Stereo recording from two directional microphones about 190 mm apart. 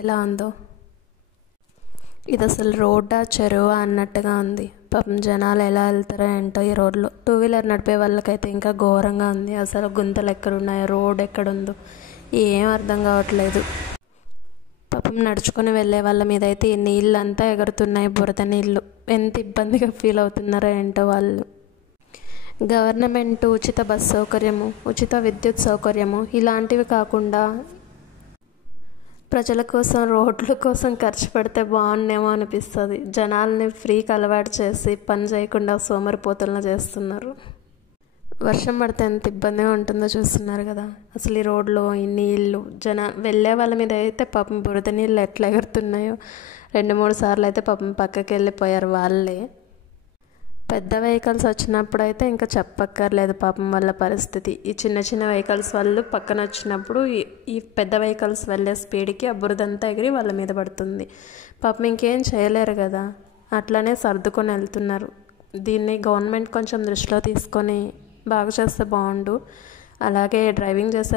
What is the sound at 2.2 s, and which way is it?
Speech, 55° left (ahead or behind).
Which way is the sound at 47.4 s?
40° left (ahead or behind).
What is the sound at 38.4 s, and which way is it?
A woman's voice, 50° left (ahead or behind).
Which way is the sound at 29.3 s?
50° left (ahead or behind).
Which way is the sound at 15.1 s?
50° left (ahead or behind).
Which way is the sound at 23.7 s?
55° left (ahead or behind).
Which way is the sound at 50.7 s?
50° left (ahead or behind).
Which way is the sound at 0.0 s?
45° left (ahead or behind).